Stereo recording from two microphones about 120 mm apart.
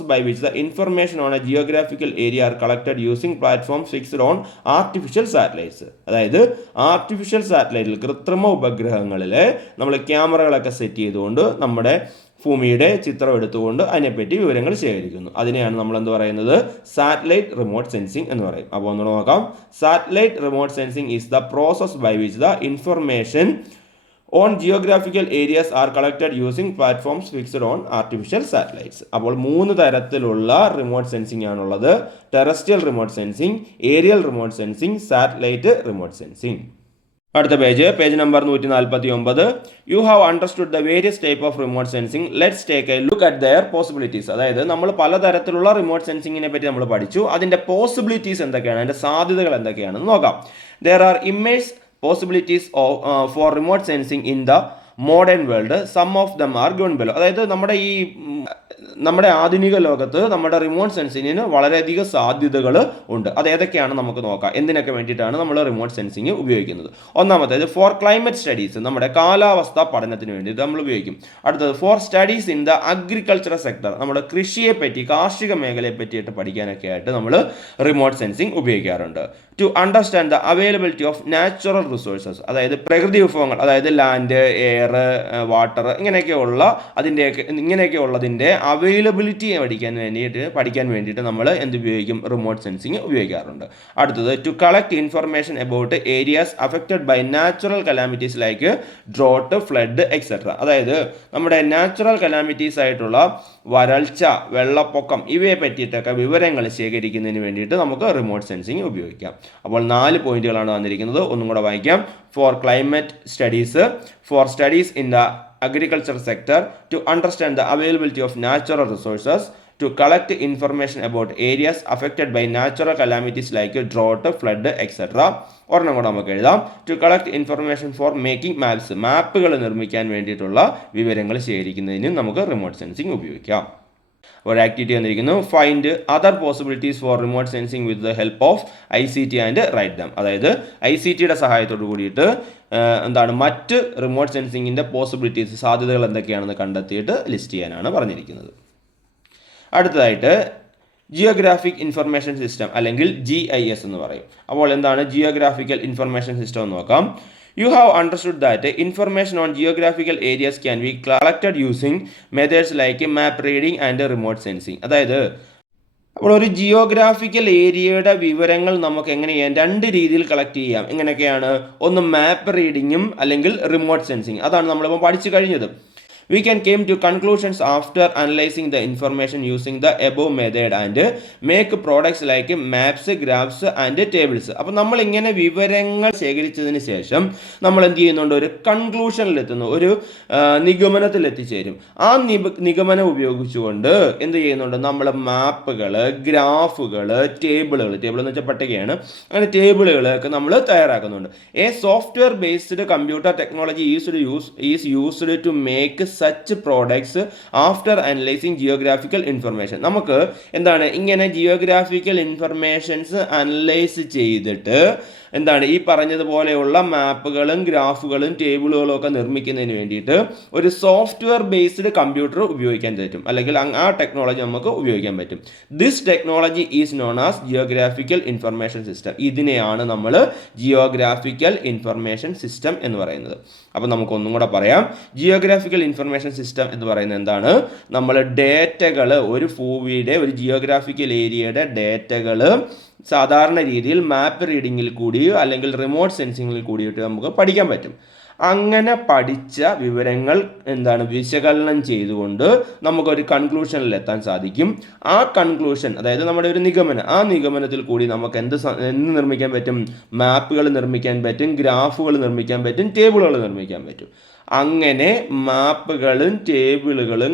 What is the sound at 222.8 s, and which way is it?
Speech, 45° left (ahead or behind).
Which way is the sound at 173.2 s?
45° left (ahead or behind).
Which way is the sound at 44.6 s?
40° left (ahead or behind).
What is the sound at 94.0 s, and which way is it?
A man's voice, 45° left (ahead or behind).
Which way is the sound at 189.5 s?
40° left (ahead or behind).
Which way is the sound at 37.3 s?
50° left (ahead or behind).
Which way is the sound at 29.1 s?
40° left (ahead or behind).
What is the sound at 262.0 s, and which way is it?
Speech, 35° left (ahead or behind).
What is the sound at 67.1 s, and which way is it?
Speech, 40° left (ahead or behind).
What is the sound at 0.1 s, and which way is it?
Speech, 55° left (ahead or behind).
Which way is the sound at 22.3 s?
55° left (ahead or behind).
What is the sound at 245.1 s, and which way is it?
Speech, 40° left (ahead or behind).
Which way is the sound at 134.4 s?
45° left (ahead or behind).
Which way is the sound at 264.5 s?
40° left (ahead or behind).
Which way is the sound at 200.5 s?
45° left (ahead or behind).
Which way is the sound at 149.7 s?
40° left (ahead or behind).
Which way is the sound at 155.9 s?
45° left (ahead or behind).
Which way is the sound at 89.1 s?
40° left (ahead or behind).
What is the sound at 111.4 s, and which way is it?
Speech, 40° left (ahead or behind).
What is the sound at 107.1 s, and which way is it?
Speech, 40° left (ahead or behind).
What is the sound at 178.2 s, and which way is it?
Speech, 45° left (ahead or behind).